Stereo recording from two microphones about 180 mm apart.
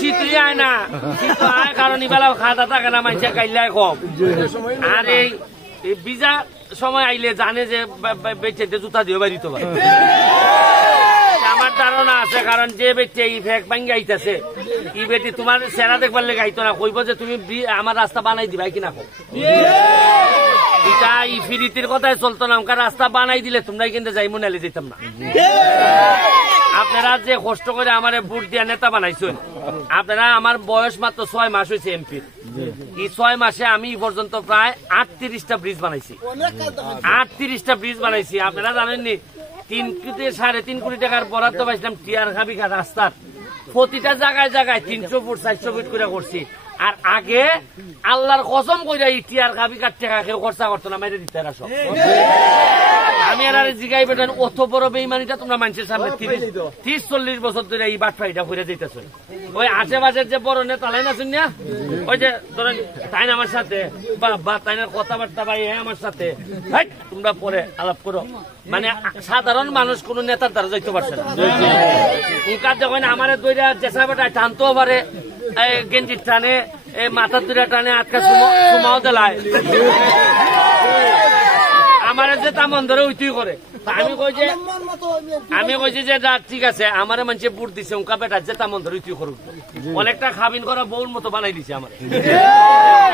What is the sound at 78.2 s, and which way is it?
Speech, 25° left (ahead or behind).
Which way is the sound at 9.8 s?
25° left (ahead or behind).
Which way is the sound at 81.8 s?
10° right (ahead or behind).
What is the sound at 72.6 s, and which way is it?
A man's voice, centre (ahead or behind).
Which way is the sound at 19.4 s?
30° left (ahead or behind).